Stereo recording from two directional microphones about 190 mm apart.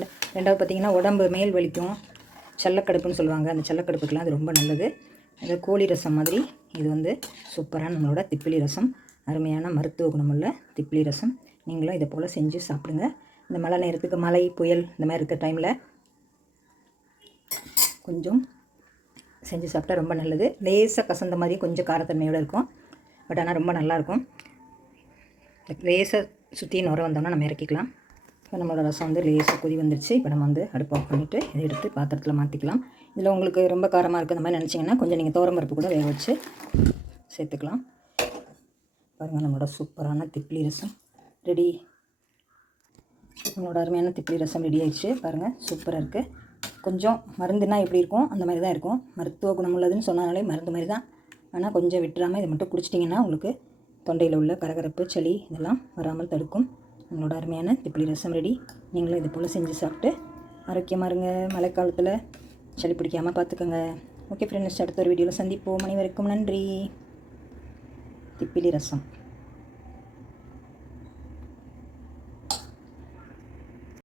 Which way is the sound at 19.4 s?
10° right (ahead or behind).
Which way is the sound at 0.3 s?
10° right (ahead or behind).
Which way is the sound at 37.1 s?
5° right (ahead or behind).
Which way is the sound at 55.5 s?
5° right (ahead or behind).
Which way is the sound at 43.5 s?
5° right (ahead or behind).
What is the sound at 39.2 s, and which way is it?
Speech, 15° right (ahead or behind).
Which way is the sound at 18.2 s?
25° right (ahead or behind).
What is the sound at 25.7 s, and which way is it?
Speech, 5° right (ahead or behind).